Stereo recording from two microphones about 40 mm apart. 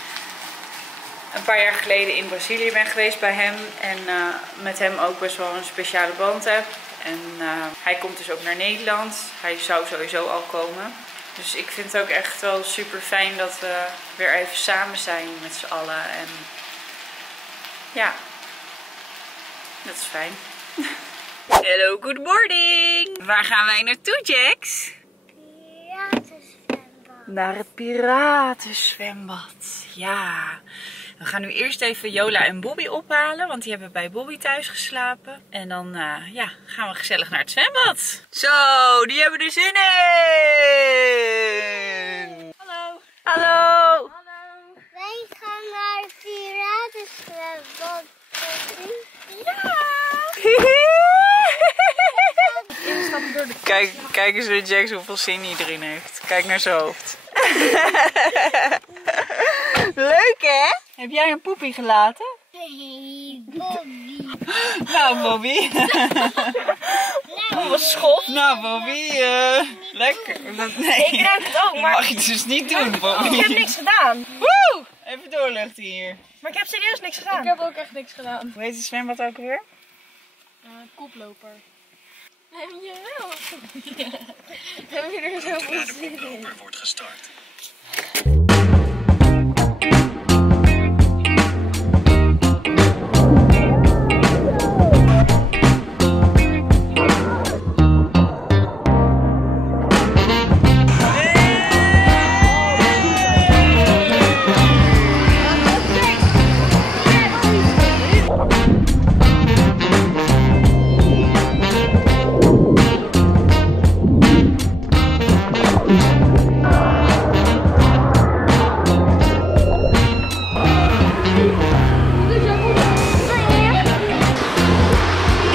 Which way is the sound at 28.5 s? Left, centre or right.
Left.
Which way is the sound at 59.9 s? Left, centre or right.
Left.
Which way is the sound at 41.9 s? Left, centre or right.
Centre.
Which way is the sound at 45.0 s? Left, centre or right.
Centre.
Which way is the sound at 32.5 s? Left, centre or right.
Centre.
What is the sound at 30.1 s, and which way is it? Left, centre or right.
Speech, centre.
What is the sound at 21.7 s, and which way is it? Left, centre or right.
Speech, centre.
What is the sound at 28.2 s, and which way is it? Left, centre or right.
Speech, left.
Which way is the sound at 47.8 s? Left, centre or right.
Left.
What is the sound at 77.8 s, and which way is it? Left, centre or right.
Speech, centre.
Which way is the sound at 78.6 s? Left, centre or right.
Centre.